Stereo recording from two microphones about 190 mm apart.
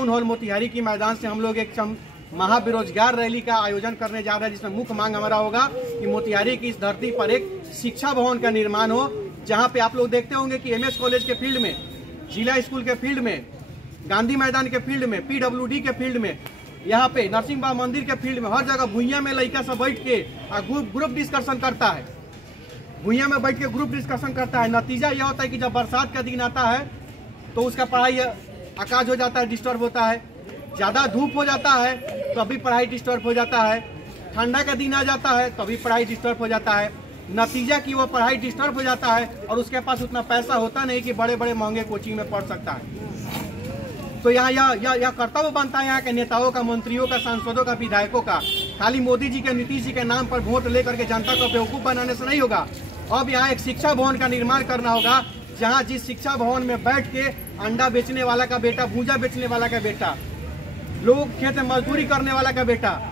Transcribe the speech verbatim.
Hall Motihari की मैदान से हम लोग एक महाबेरोजगार रैली का आयोजन करने जा रहे हैं, जिसमें मुख्य मांग हमारा होगा कि मोतिहारी की इस धरती पर एक शिक्षा भवन का निर्माण हो, जहां पे आप लोग देखते होंगे कि एमएस कॉलेज के फील्ड में, जिला स्कूल के फील्ड में, गांधी मैदान के फील्ड में, पीडब्ल्यूडी के फील्ड में, यहाँ पे नरसिंह बाबा मंदिर के फील्ड में, हर जगह भुइयां में लड़का सब बैठ के ग्रुप डिस्कशन करता है, भुइयां में बैठ के ग्रुप डिस्कशन करता है। नतीजा यह होता है कि जब बरसात का दिन आता है तो उसका पढ़ाई आकाज हो जाता है, डिस्टर्ब होता है। ज़्यादा धूप हो जाता है तो अभी पढ़ाई डिस्टर्ब हो जाता है। ठंडा का दिन आ जाता है तो अभी पढ़ाई डिस्टर्ब हो जाता है। नतीजा कि वो पढ़ाई डिस्टर्ब हो जाता है और उसके पास उतना पैसा होता नहीं कि बड़े बड़े महंगे कोचिंग में पढ़ सकता है। तो यहाँ यह यह कर्तव्य बनता है यहाँ के नेताओं का, मंत्रियों का, सांसदों का, विधायकों का, खाली मोदी जी के, नीतीश जी के नाम पर वोट लेकर के जनता को बेवकूफ़ बनाने से नहीं होगा। अब यहाँ एक शिक्षा भवन का निर्माण करना होगा, जहाँ जिस शिक्षा भवन में बैठ के अंडा बेचने वाला का बेटा, भूजा बेचने वाला का बेटा, लोग खेत में मजदूरी करने वाला का बेटा,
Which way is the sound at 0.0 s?
25° left (ahead or behind).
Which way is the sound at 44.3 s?
25° left (ahead or behind).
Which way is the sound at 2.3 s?
25° left (ahead or behind).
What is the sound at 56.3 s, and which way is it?
Speech, 5° left (ahead or behind).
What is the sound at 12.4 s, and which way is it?
A man's voice, 20° left (ahead or behind).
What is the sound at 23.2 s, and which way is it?
Speech, centre (ahead or behind).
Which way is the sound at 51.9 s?
25° left (ahead or behind).